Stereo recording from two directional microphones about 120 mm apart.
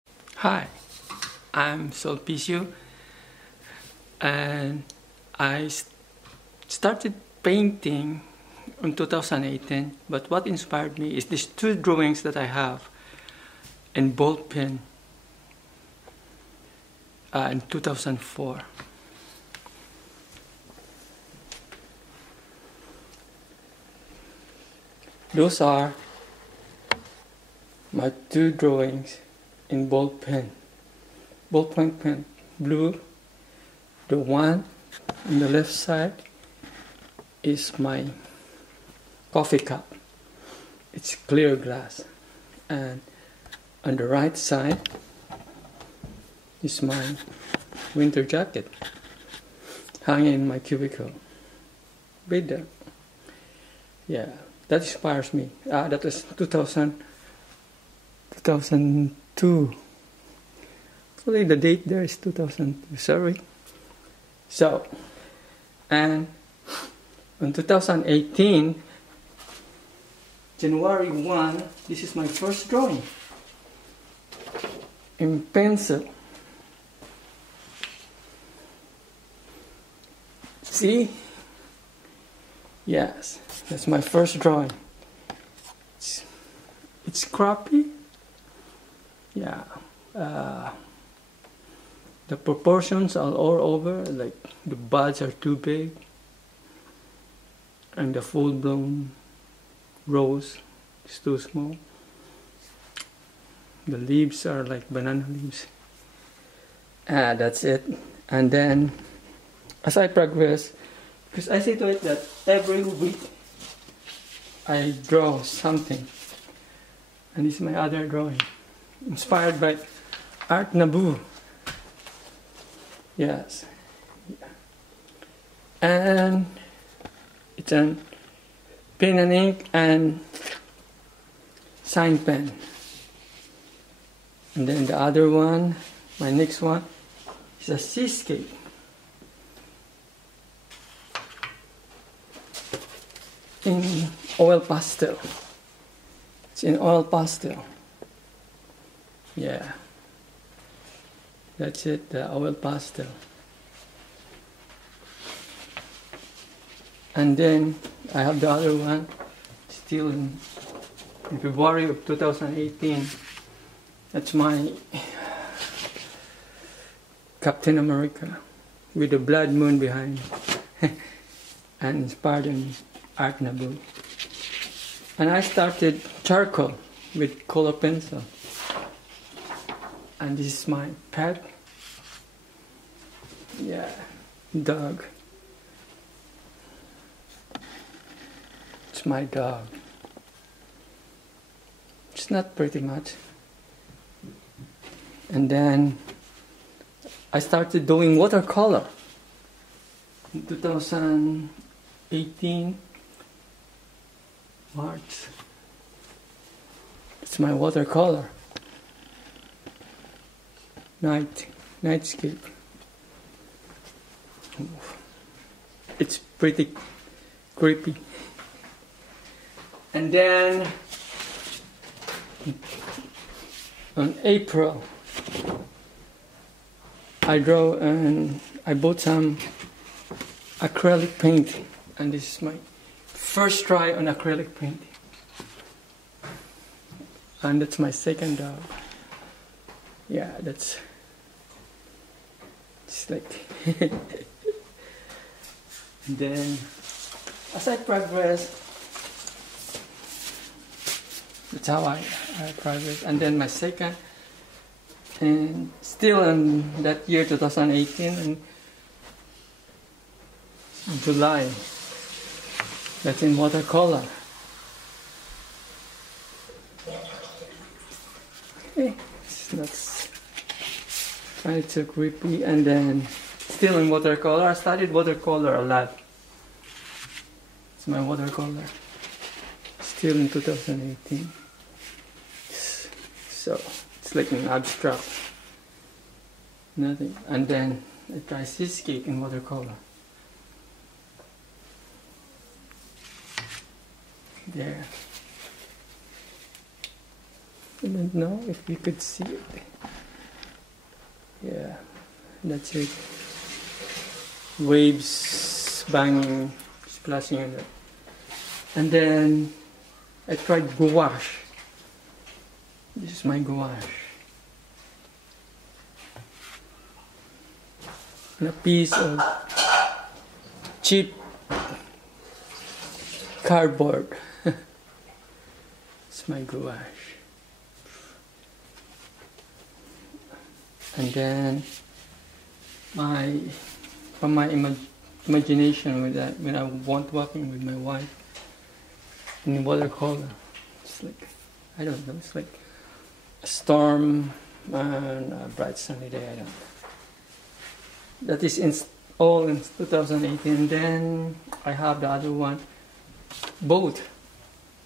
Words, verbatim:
Hi, I'm Sulpicio, and I started painting in two thousand eighteen, but what inspired me is these two drawings that I have in ball pen uh, in two thousand four. Those are my two drawings in ball pen, ballpoint pen, blue. The one on the left side is my coffee cup. It's clear glass, and on the right side is my winter jacket hanging in my cubicle. Right there. Yeah, that inspires me. Ah, that was two thousand, two thousand two. Actually, the date there is two thousand two. Sorry. So, and in two thousand eighteen, January first, this is my first drawing in pencil. See? Yes, that's my first drawing. It's, it's crappy. Yeah. Uh, the proportions are all over, like the buds are too big, and the full-blown rose is too small. The leaves are like banana leaves. Ah, that's it. And then, as I progress, because I see to it that every week I draw something. And this is my other drawing, inspired by Art Naboo. Yes. And it's a pen and ink and sign pen. And then the other one, my next one, is a seascape. In oil pastel. It's in oil pastel. Yeah. That's it, the oil pastel. And then I have the other one still in, in February of two thousand eighteen. That's my Captain America with the blood moon behind and inspired in Art Naboo. And I started charcoal with color pencil. And this is my pet. Yeah, dog. It's my dog. It's not pretty much. And then I started doing watercolor in two thousand eighteen, March. It's my watercolor. Night, nightscape. It's pretty creepy. And then on April, I draw and I bought some acrylic paint, and this is my first try on acrylic paint. And that's my second dog. Yeah, that's it's like and then as I progress, that's how I, I progress. And then my second, and still in that year two thousand eighteen, and July, that's in watercolor. Okay, that's kind of too creepy. And then still in watercolor, I studied watercolor a lot. It's my watercolor. Still in two thousand eighteen. So it's like an abstract. Nothing. And then I try seascape in watercolor. There. I don't know if you could see it. Yeah, that's it. Waves banging, splashing on it. And then I tried gouache. This is my gouache. And a piece of cheap cardboard. It's my gouache. And then my from my imag imagination with that, when I went walking with my wife in watercolor, it's like, I don't know, it's like a storm and a bright sunny day. I don't know. That is in, all in two thousand eighteen. Then I have the other one, both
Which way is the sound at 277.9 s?
35° right (ahead or behind).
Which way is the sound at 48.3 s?
20° left (ahead or behind).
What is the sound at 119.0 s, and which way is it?
Speech, 25° right (ahead or behind).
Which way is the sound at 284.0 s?
15° right (ahead or behind).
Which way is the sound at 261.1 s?
25° right (ahead or behind).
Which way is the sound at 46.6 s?
5° left (ahead or behind).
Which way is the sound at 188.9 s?
Centre (ahead or behind).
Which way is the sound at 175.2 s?
35° right (ahead or behind).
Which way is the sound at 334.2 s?
35° right (ahead or behind).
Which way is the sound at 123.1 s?
Centre (ahead or behind).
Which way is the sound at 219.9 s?
25° right (ahead or behind).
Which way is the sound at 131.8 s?
15° right (ahead or behind).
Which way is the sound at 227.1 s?
25° right (ahead or behind).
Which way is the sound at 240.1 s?
10° right (ahead or behind).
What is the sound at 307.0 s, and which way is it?
Speech, 20° right (ahead or behind).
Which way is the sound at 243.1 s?
15° right (ahead or behind).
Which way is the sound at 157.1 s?
30° right (ahead or behind).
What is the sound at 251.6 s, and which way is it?
Speech, 35° right (ahead or behind).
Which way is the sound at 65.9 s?
Centre (ahead or behind).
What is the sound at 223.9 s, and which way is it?
Speech, 35° right (ahead or behind).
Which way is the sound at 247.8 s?
45° right (ahead or behind).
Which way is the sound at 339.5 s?
10° right (ahead or behind).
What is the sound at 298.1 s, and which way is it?
Speech, 15° right (ahead or behind).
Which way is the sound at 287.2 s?
40° right (ahead or behind).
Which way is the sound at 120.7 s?
5° right (ahead or behind).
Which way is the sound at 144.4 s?
10° right (ahead or behind).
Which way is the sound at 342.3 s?
20° right (ahead or behind).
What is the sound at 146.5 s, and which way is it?
Speech, 5° right (ahead or behind).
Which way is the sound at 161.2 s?
20° right (ahead or behind).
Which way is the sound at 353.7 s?
30° right (ahead or behind).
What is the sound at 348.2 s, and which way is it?
Speech, 25° right (ahead or behind).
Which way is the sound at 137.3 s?
40° right (ahead or behind).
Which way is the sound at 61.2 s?
25° right (ahead or behind).